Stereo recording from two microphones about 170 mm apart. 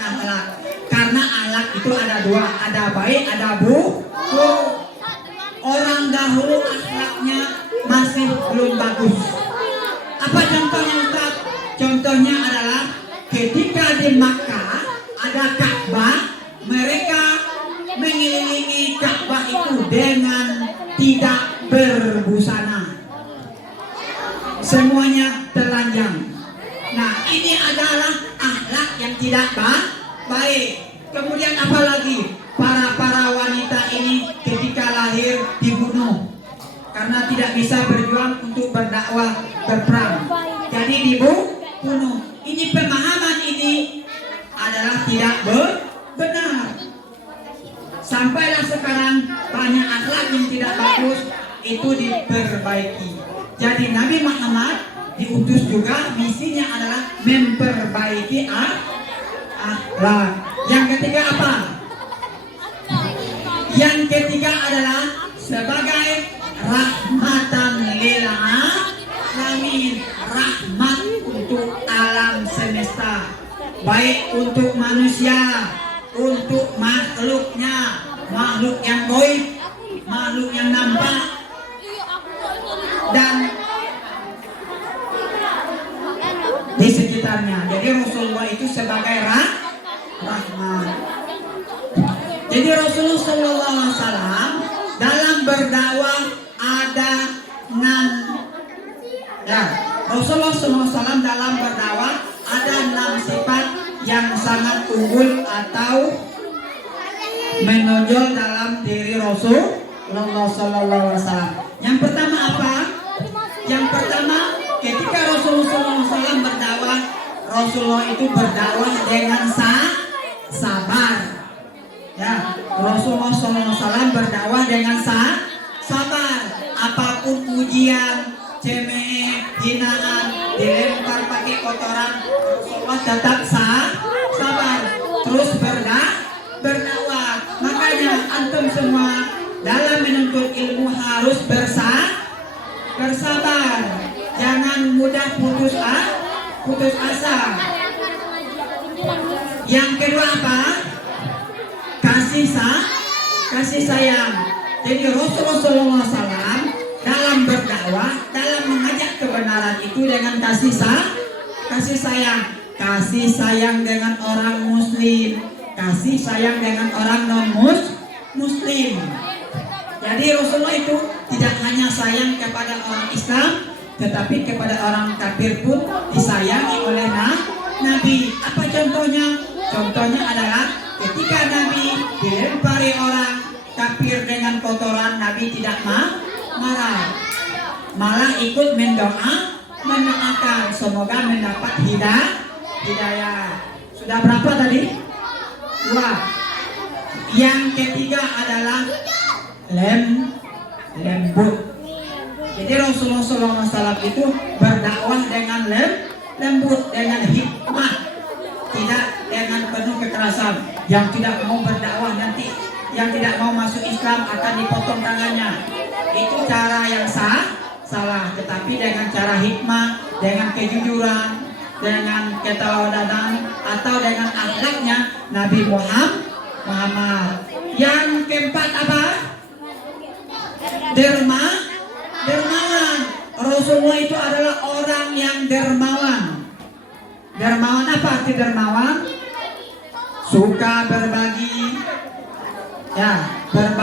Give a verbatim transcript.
Akhlak. Karena akhlak itu ada dua, ada baik, ada buruk. Orang dahulu akhlaknya masih belum bagus. Apa contohnya Ustaz? Contohnya adalah ketika di Makkah ada Ka'bah, mereka mengelilingi Ka'bah itu dengan tidak berbusana, semuanya telanjang. Nah, ini adalah akhlak yang tidak baik. Kemudian apalagi para para wanita ini ketika lahir dibunuh karena tidak bisa berjuang untuk berdakwah, berperang, jadi dibunuh. Ini pemahaman ini adalah tidak benar. Sampailah sekarang banyak akhlak yang tidak bagus itu diperbaiki. Jadi Nabi Muhammad diutus juga, misinya adalah memperbaiki akhlak. Yang ketiga apa? Yang ketiga adalah sebagai rahmatan lil alamin, rahmat untuk alam semesta, baik untuk manusia, untuk makhluknya, makhluk yang gaib, makhluk yang nampak, dan di sekitarnya. Jadi Rasulullah itu sebagai rah, rahmat. Jadi Rasulullah shallallahu alaihi wasallam dalam berdakwah ada enam. Ya, Rasulullah shallallahu alaihi wasallam dalam berdakwah ada enam sifat yang sangat unggul atau menonjol dalam diri Rasulullah shallallahu alaihi wasallam. Yang pertama apa? Yang pertama, ketika Rasulullah shallallahu alaihi wasallam berdakwah, Rasulullah itu berdakwah dengan sabar. Ya, Rasulullah shallallahu alaihi wasallam berdakwah dengan sabar. Apapun ujian, cemeh, hinaan, dilempar pakai kotoran, Rasulullah tetap sabar, terus berda, berdakwah. Makanya antum semua dalam menuntut ilmu harus bersa, bersabar. Jangan mudah putus asa, putus asa. Yang kedua apa? Kasih sa, kasih sayang. Jadi Rasulullah shallallahu alaihi wasallam dalam berdakwah, dalam mengajak kebenaran itu dengan kasih sa, kasih sayang. Kasih sayang dengan orang muslim, kasih sayang dengan orang non-muslim. Jadi Rasulullah itu tidak hanya sayang kepada orang Islam, tetapi kepada orang kafir pun disayangi oleh Nabi. Apa contohnya? Contohnya adalah ketika Nabi dilempari orang kafir dengan kotoran, Nabi tidak marah, malah ikut mendoa, mendoakan semoga mendapat hidayah. Hidayah. Sudah berapa tadi? Dua. Yang ketiga adalah lem lembut. Jadi Rasulullah shallallahu alaihi wasallam itu berdakwah dengan lem lembut, dengan hikmah, tidak dengan penuh kekerasan. Yang tidak mau berdakwah nanti, yang tidak mau masuk Islam akan dipotong tangannya. Itu cara yang sah, salah. Tetapi dengan cara hikmah, dengan kejujuran, dengan keteladanan, atau dengan akhlaknya Nabi Muhammad. Yang keempat apa? Derma, dermawan. Rasulullah itu adalah orang yang dermawan. Dermawan apa arti dermawan? Suka berbagi, ya, berbagi.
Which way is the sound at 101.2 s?
20° left (ahead or behind).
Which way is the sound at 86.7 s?
15° left (ahead or behind).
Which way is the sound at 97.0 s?
20° left (ahead or behind).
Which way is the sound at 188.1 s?
15° left (ahead or behind).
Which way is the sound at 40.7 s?
20° left (ahead or behind).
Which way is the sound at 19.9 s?
15° left (ahead or behind).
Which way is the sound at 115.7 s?
20° left (ahead or behind).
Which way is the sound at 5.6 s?
15° left (ahead or behind).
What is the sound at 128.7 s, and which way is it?
Music, 15° left (ahead or behind).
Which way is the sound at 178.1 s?
20° left (ahead or behind).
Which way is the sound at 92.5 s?
15° left (ahead or behind).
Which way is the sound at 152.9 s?
30° left (ahead or behind).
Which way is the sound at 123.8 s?
15° left (ahead or behind).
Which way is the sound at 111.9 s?
15° left (ahead or behind).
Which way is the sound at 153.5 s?
15° left (ahead or behind).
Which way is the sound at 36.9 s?
20° left (ahead or behind).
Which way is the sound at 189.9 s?
20° left (ahead or behind).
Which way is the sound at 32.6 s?
20° left (ahead or behind).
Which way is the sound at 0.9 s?
15° left (ahead or behind).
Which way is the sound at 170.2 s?
15° left (ahead or behind).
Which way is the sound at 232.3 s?
20° left (ahead or behind).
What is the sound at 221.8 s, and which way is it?
Speech, 15° left (ahead or behind).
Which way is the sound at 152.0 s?
15° left (ahead or behind).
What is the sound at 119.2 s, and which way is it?
A woman's voice, 15° left (ahead or behind).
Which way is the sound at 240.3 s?
15° left (ahead or behind).